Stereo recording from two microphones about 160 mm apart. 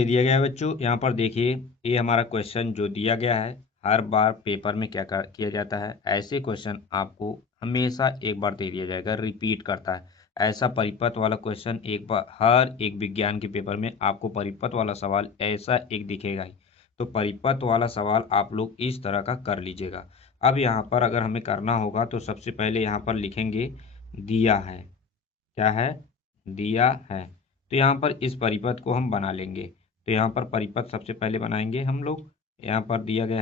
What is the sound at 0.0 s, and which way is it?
Speech, 45° left (ahead or behind).